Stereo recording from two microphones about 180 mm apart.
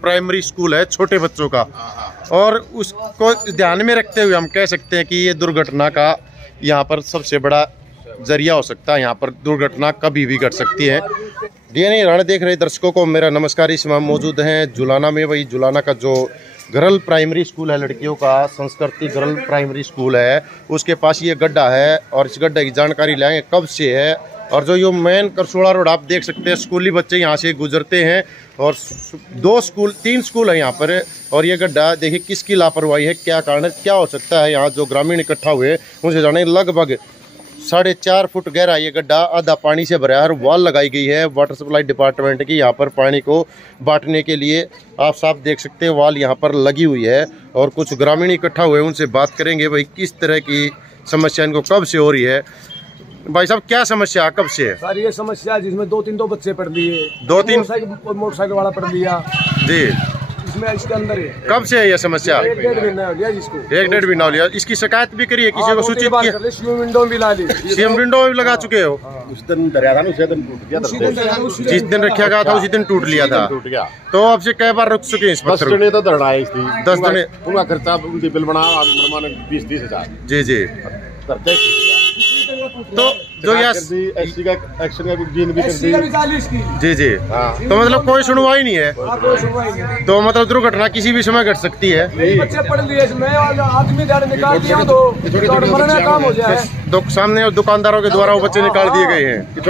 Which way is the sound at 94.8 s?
45° left (ahead or behind).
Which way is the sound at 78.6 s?
15° left (ahead or behind).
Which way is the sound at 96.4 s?
10° left (ahead or behind).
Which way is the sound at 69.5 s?
75° left (ahead or behind).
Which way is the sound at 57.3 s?
5° left (ahead or behind).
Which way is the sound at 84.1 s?
35° left (ahead or behind).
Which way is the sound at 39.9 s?
Centre (ahead or behind).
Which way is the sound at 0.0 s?
5° left (ahead or behind).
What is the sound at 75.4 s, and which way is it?
Speech, 35° left (ahead or behind).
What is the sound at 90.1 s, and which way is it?
Speech, centre (ahead or behind).